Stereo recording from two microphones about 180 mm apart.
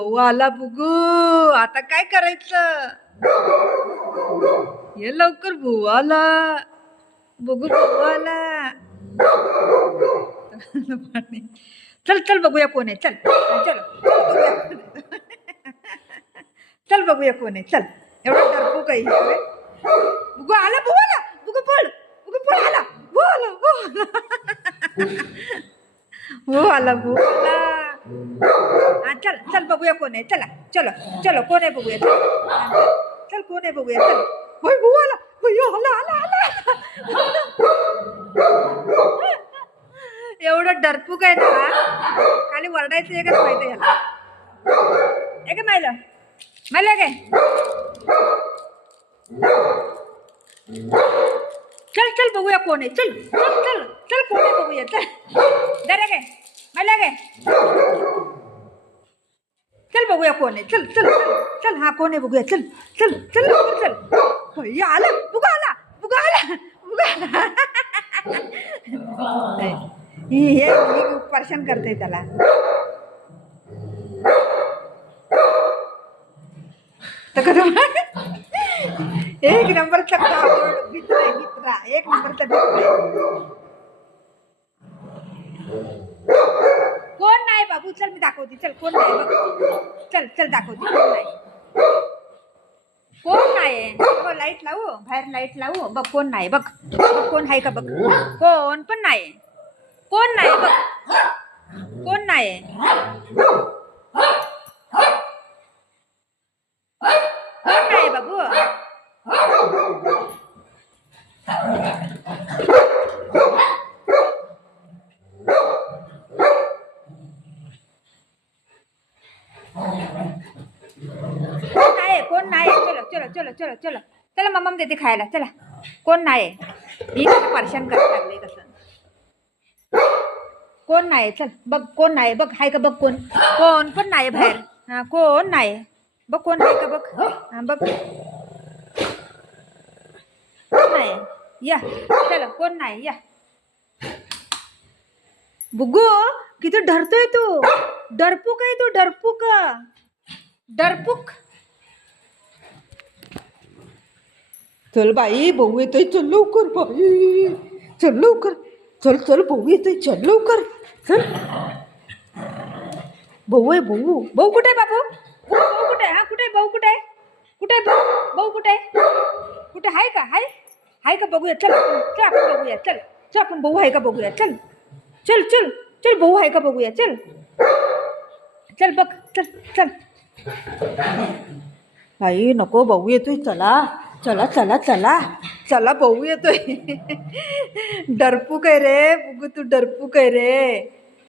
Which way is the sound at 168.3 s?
30° right (ahead or behind).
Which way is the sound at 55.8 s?
5° right (ahead or behind).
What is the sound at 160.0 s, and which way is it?
A woman's voice, 25° right (ahead or behind).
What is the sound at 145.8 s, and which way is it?
A woman's voice, 15° right (ahead or behind).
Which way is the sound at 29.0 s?
10° right (ahead or behind).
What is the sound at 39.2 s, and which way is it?
Dog, 30° right (ahead or behind).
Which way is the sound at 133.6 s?
10° left (ahead or behind).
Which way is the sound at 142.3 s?
5° right (ahead or behind).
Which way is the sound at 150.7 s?
Centre (ahead or behind).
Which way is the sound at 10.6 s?
5° left (ahead or behind).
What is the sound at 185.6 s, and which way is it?
A man's voice, 10° right (ahead or behind).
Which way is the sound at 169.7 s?
20° right (ahead or behind).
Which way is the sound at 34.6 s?
15° right (ahead or behind).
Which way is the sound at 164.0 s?
10° right (ahead or behind).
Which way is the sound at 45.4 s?
5° left (ahead or behind).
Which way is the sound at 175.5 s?
35° right (ahead or behind).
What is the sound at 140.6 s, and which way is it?
Dog, 25° right (ahead or behind).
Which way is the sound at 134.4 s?
Centre (ahead or behind).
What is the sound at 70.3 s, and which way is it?
Speech, 30° right (ahead or behind).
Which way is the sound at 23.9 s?
15° right (ahead or behind).